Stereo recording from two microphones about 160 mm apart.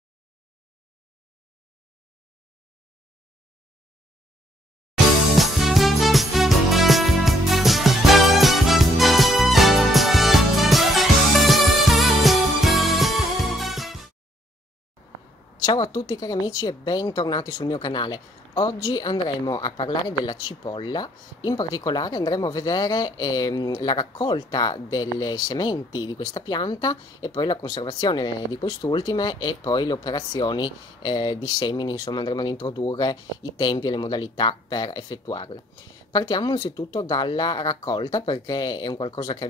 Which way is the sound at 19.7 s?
30° left (ahead or behind).